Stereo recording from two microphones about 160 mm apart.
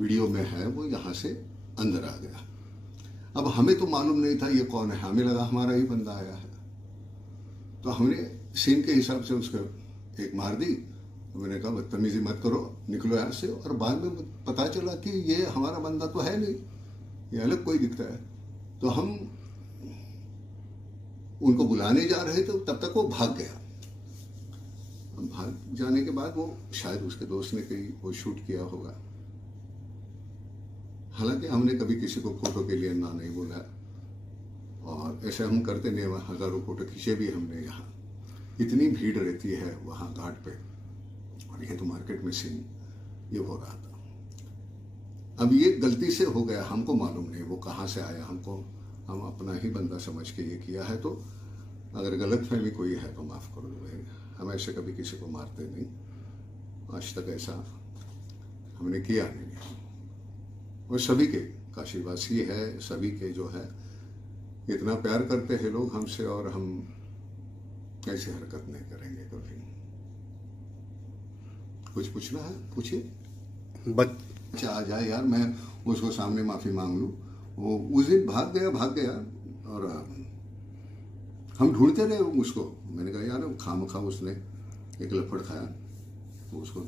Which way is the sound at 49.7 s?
5° right (ahead or behind).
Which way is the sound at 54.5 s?
35° right (ahead or behind).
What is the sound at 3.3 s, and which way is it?
A man's voice, 5° right (ahead or behind).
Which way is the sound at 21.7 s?
5° right (ahead or behind).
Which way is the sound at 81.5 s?
5° right (ahead or behind).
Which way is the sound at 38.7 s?
5° right (ahead or behind).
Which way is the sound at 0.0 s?
Centre (ahead or behind).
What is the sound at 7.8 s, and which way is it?
A man's voice, 5° right (ahead or behind).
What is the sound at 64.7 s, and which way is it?
A man's voice, 5° right (ahead or behind).